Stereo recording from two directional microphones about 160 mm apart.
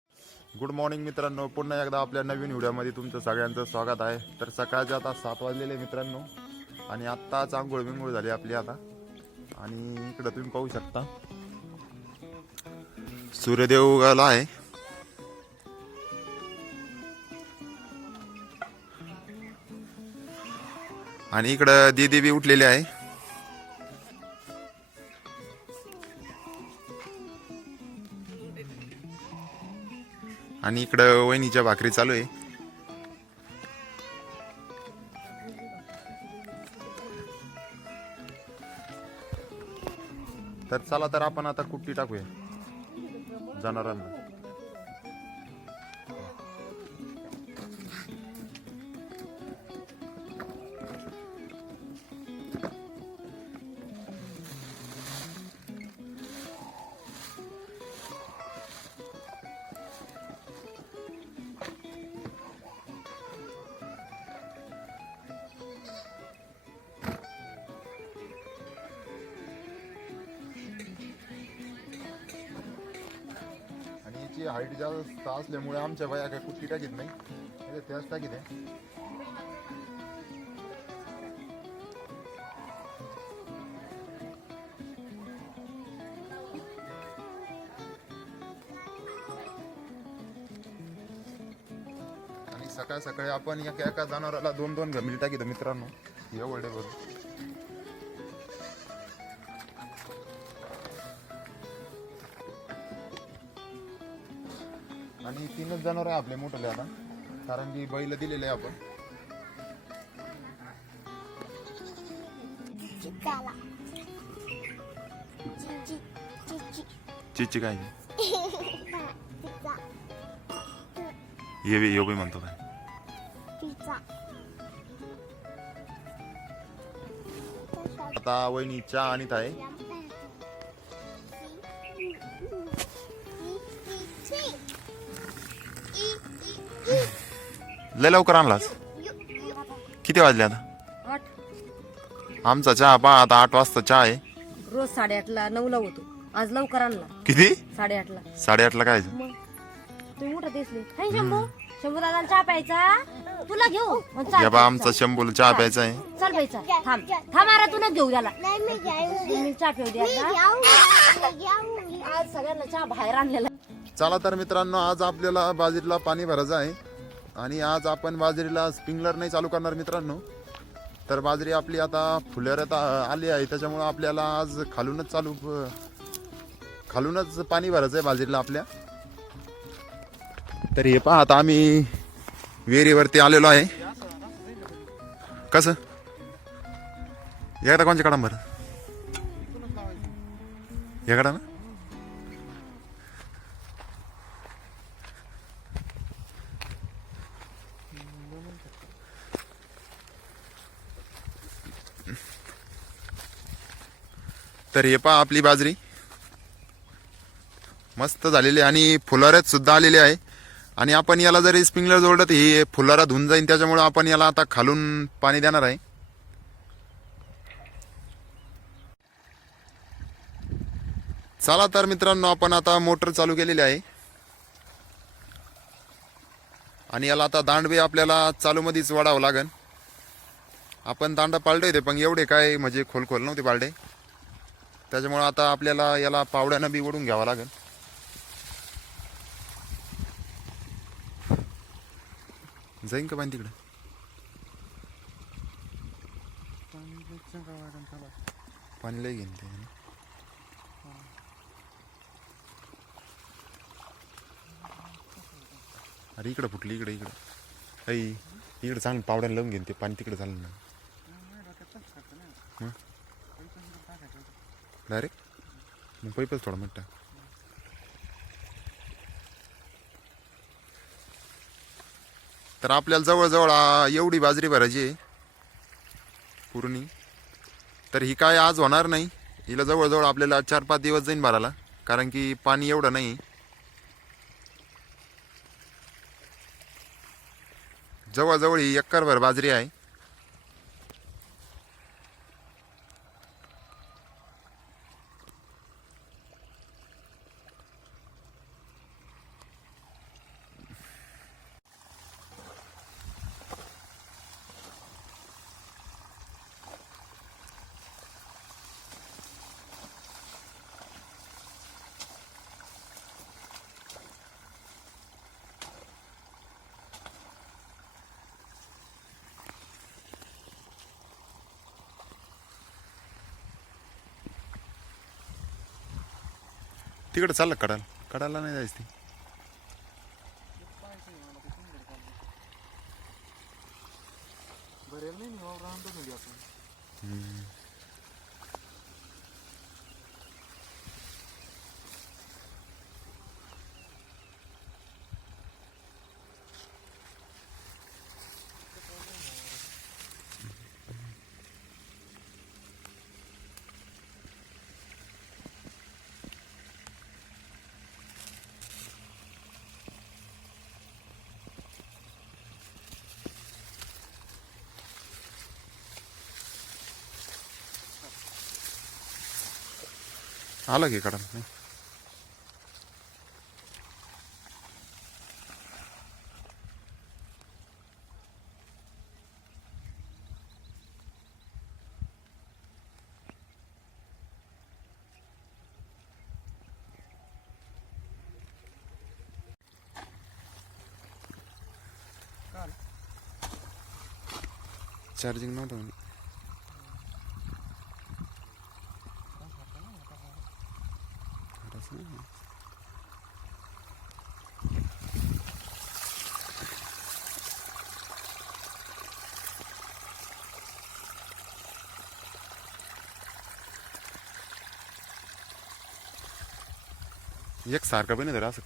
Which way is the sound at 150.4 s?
Centre (ahead or behind).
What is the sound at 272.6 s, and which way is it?
A man's voice, centre (ahead or behind).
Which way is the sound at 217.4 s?
70° left (ahead or behind).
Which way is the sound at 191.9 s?
Centre (ahead or behind).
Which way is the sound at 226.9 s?
5° left (ahead or behind).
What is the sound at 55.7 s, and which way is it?
Music, centre (ahead or behind).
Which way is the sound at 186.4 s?
Centre (ahead or behind).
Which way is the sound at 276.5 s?
Centre (ahead or behind).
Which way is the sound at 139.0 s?
55° left (ahead or behind).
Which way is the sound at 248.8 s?
Centre (ahead or behind).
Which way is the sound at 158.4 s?
15° left (ahead or behind).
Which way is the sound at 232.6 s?
15° left (ahead or behind).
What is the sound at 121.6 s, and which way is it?
Speech, 5° left (ahead or behind).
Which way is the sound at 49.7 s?
Centre (ahead or behind).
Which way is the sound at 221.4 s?
5° left (ahead or behind).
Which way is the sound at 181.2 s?
10° right (ahead or behind).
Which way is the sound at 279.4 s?
5° right (ahead or behind).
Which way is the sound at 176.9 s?
5° right (ahead or behind).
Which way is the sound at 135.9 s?
65° left (ahead or behind).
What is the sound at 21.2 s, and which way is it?
Speech, 5° left (ahead or behind).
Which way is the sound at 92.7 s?
Centre (ahead or behind).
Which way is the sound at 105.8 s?
25° left (ahead or behind).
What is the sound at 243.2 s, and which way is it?
Speech, 5° left (ahead or behind).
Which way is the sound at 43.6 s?
10° right (ahead or behind).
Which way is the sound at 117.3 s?
Centre (ahead or behind).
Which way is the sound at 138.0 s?
5° left (ahead or behind).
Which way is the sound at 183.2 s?
5° left (ahead or behind).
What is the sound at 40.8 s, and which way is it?
A man's voice, 5° left (ahead or behind).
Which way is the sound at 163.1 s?
5° left (ahead or behind).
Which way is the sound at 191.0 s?
10° left (ahead or behind).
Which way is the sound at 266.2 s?
15° right (ahead or behind).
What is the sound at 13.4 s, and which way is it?
A man's voice, centre (ahead or behind).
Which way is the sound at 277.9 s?
Centre (ahead or behind).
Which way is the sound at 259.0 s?
25° right (ahead or behind).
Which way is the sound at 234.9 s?
Centre (ahead or behind).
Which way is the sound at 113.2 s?
15° left (ahead or behind).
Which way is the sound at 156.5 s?
10° right (ahead or behind).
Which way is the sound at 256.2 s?
10° right (ahead or behind).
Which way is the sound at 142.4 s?
5° left (ahead or behind).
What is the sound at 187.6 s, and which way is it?
Speech, 20° left (ahead or behind).